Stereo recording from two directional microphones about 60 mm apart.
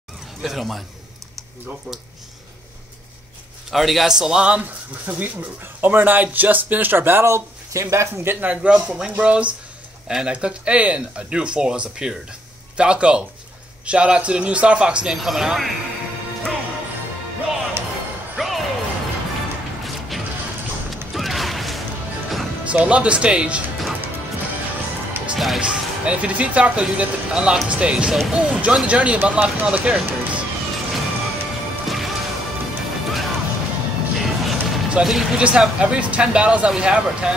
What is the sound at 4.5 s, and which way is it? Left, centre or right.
Speech, right.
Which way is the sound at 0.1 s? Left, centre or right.
Centre.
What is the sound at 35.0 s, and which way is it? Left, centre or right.
Speech, centre.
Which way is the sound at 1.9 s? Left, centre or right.
Right.